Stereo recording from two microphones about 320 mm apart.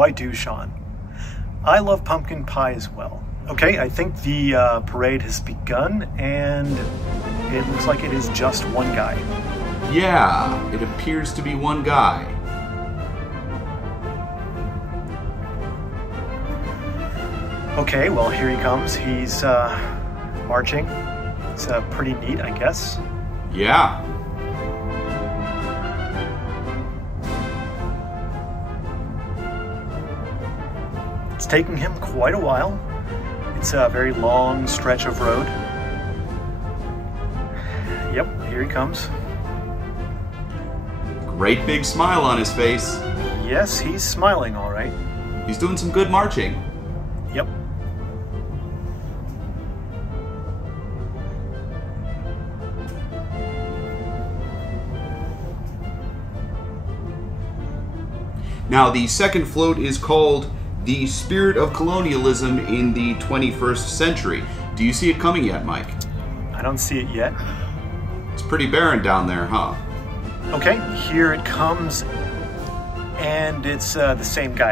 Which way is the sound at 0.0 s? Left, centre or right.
Centre.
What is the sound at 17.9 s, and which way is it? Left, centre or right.
Speech, centre.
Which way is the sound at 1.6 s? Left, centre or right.
Centre.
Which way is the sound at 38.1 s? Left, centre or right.
Centre.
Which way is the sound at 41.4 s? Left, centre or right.
Centre.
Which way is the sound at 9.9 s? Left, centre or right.
Centre.